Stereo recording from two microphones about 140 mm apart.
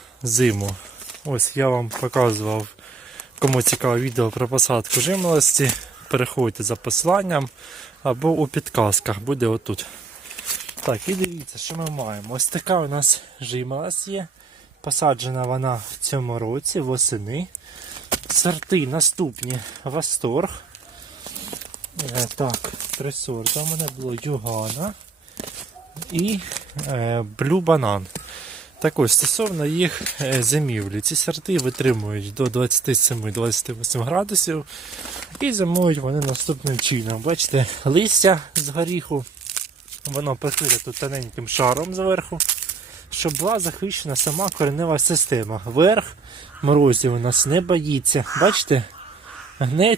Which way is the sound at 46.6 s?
45° right (ahead or behind).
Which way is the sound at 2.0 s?
5° left (ahead or behind).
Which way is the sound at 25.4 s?
45° right (ahead or behind).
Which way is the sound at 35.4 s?
10° right (ahead or behind).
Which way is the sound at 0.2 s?
Centre (ahead or behind).